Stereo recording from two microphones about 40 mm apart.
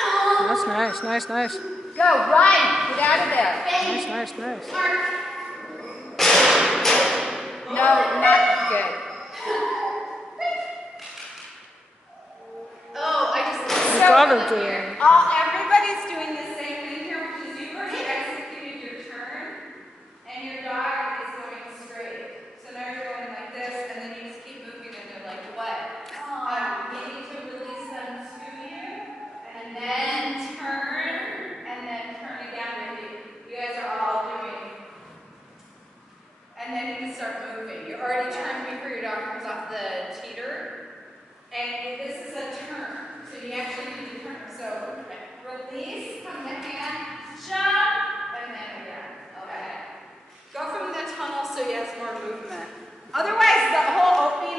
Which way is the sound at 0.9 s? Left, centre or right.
Centre.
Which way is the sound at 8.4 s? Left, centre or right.
Centre.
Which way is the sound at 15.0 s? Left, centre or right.
Left.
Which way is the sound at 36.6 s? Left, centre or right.
Centre.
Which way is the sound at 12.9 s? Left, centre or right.
Centre.